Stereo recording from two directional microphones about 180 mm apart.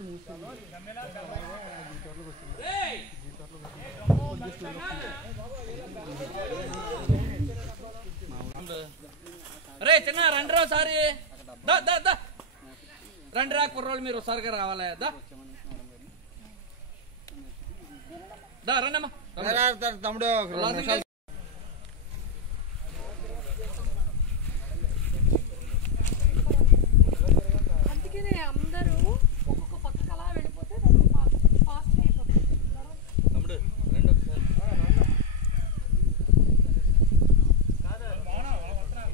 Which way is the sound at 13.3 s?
30° right (ahead or behind).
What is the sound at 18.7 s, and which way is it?
A man's voice, 25° right (ahead or behind).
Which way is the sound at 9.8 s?
25° right (ahead or behind).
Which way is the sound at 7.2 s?
35° right (ahead or behind).